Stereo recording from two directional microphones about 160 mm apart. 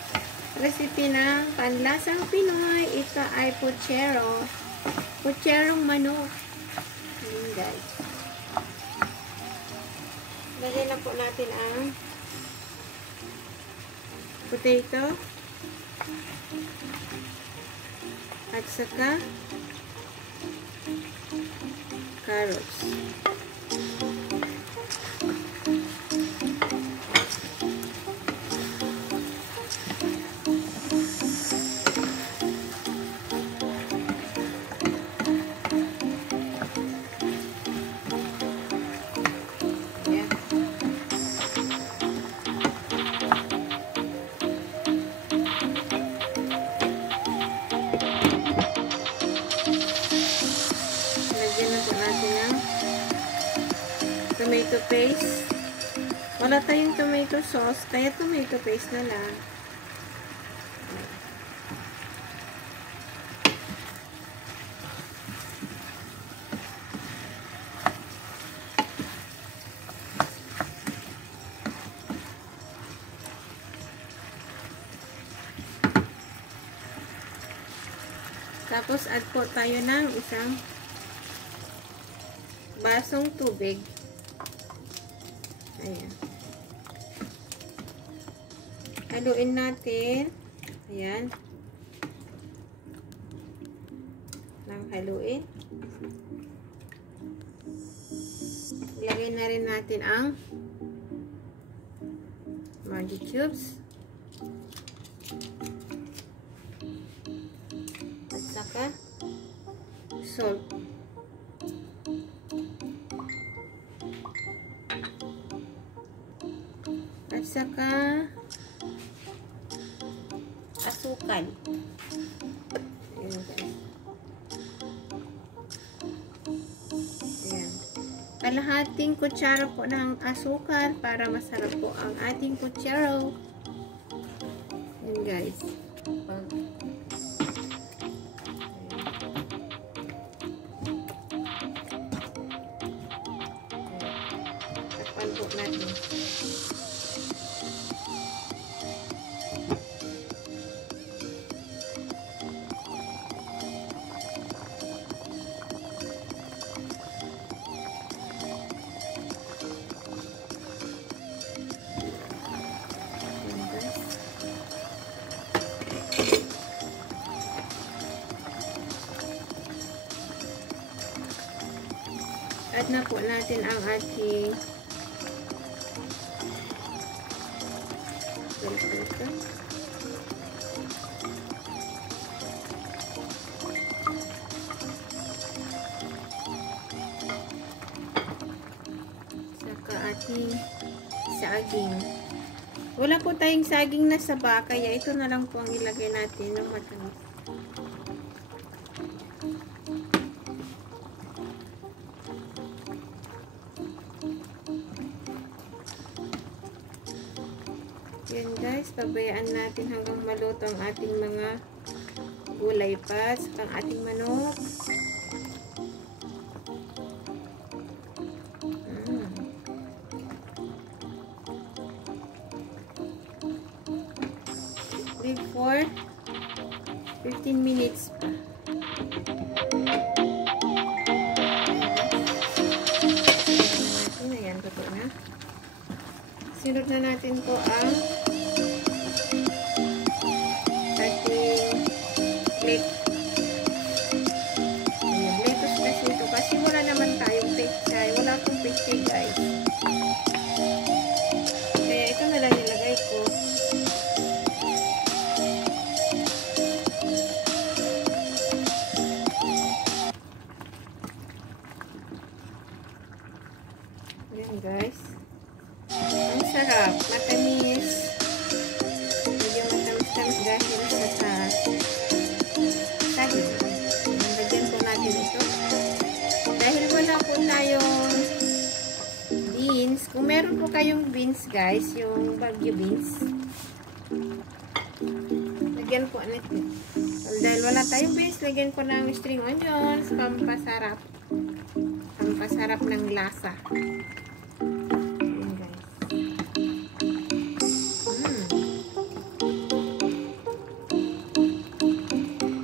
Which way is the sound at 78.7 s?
90° left.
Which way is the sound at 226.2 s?
45° right (ahead or behind).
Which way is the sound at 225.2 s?
75° left (ahead or behind).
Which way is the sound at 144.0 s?
45° right (ahead or behind).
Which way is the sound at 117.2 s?
90° left.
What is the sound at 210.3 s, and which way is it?
Speech, 90° left.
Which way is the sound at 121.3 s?
50° left (ahead or behind).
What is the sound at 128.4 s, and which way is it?
Speech, 90° left.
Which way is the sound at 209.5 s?
90° left.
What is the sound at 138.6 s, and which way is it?
Music, 40° right (ahead or behind).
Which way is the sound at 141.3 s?
45° right (ahead or behind).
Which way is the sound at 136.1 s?
45° right (ahead or behind).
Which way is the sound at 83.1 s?
90° left.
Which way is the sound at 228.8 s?
45° right (ahead or behind).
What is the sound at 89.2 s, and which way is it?
Speech, 65° left (ahead or behind).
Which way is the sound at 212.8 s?
90° left.